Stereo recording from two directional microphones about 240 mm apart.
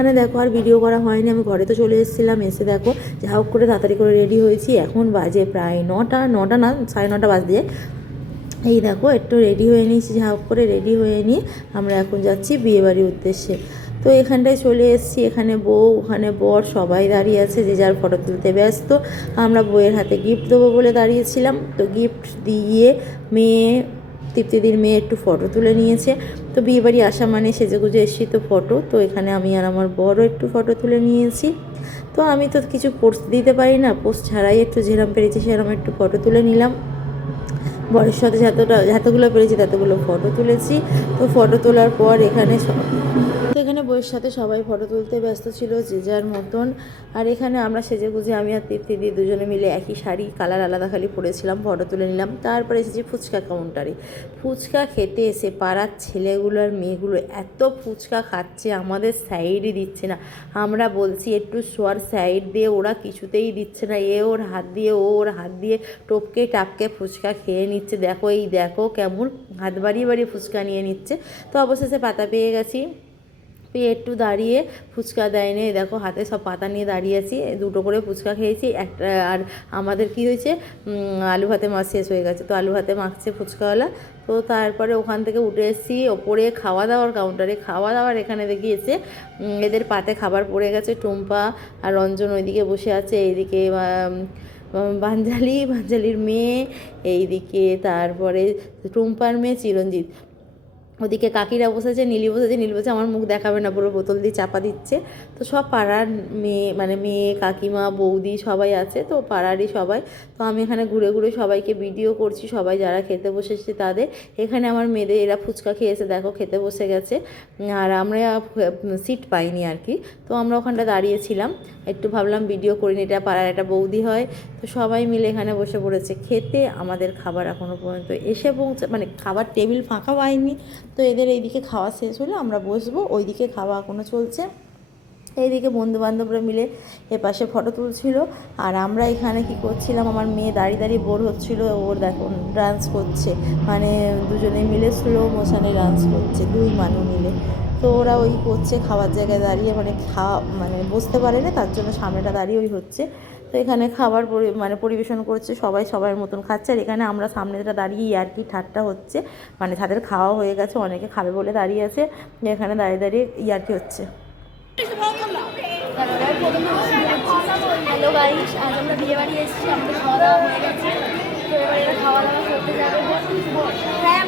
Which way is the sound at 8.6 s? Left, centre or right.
Centre.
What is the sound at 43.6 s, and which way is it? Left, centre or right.
A woman's voice, left.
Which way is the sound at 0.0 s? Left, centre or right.
Centre.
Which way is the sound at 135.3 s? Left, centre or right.
Centre.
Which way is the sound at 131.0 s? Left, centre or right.
Centre.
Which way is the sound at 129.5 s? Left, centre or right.
Left.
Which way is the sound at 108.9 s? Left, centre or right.
Centre.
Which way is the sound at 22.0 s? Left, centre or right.
Centre.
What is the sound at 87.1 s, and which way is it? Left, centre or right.
A woman's voice, centre.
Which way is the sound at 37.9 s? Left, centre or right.
Centre.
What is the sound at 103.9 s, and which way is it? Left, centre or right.
A woman's voice, centre.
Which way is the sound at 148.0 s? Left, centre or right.
Centre.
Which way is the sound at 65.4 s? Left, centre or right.
Centre.